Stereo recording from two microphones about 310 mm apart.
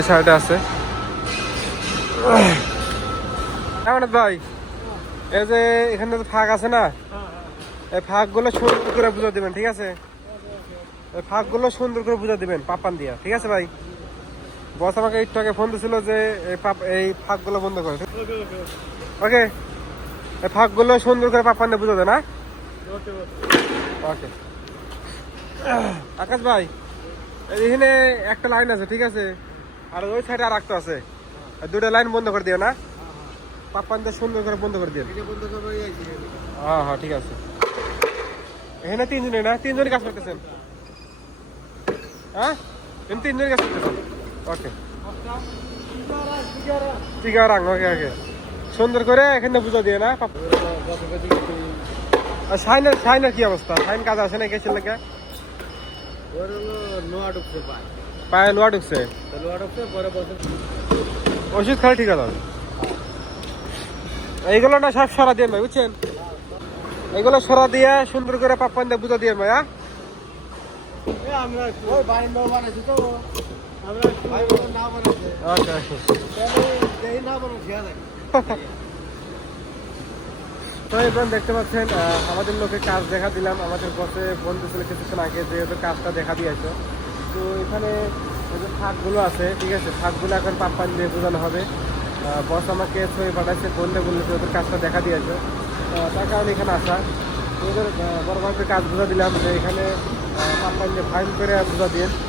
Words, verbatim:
সাইডে আছে ভাই। এই যে এখানে তো ফাঁক আছে না, এই ফাঁক গুলো সুন্দর করে বুঝা দিবেন, ঠিক আছে? এই ফাঁক গুলো সুন্দর করে বুঝা দিবেন পাপান দিয়া, ঠিক আছে ভাই? বস আমাকে একটু আগে ফোন দিছিল যে এই ফাঁক গুলো বন্ধ করে। ওকে, এই ফাঁক গুলো সুন্দর করে পাপান দিয়ে বুঝা দেন না? ওকে আকাশ ভাই, এখানে একটা লাইন আছে, ঠিক আছে? আর ওই সাইডে আর একটা আছে, দুটো লাইন বন্ধ করে দিও না, পাপান দিয়ে সুন্দর করে বন্ধ করে দিও। হ্যাঁ হ্যাঁ ঠিক আছে। এখানে তিনজনে না, তিনজনই কাজ করতেছেন? হ্যাঁ তিনজনই কাজ করতেছেন। ওকে ঠিক আছে, ওকে ওকে সুন্দর করে এখানে বুঝা দিয়ে না। শাইনের শাইনের কি অবস্থা? শাইন কাজ আসে না গেছিল নাকি? পায়ে লোয়া ঢুকছে, ওষুধ খালি ঠিক আছে। এইগুলো না সব সরা দিয়ে ভাই, বুঝছেন? এইগুলো সরা দিয়ে সুন্দর করে পাপান দিয়ে বুঝা দিয়ে ভাই। হ্যাঁ তো এবার দেখতে পাচ্ছেন আমাদের লোকে কাজ দেখা দিলাম। আমাদের বসে বন্ধু ছিল কিছুক্ষণ আগে যে কাজটা দেখা দিয়েছে। তো এখানে ফাঁকগুলো আছে, ঠিক আছে? ফাঁকগুলো এখন পাপান দিয়ে বোঝানো হবে। বস আমাকে ছবি পাঠাচ্ছে, বলতে বললে যে ওদের কাজটা দেখা দিয়েছে, তার কারণে এখানে আসা। তো ওদের বড় ভাইকে কাজ বোঝা দিলাম যে এখানে পাপান দিয়ে ফাইন করে বোঝা দিয়ে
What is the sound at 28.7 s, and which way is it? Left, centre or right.
Speech, right.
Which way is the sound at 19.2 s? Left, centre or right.
Centre.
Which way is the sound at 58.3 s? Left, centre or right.
Centre.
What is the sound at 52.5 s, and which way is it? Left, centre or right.
Speech, centre.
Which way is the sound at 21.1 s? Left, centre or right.
Centre.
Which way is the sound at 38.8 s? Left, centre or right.
Centre.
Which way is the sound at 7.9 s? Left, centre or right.
Centre.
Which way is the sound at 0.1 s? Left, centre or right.
Centre.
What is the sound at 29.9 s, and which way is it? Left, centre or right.
Speech, centre.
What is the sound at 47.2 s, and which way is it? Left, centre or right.
Speech, centre.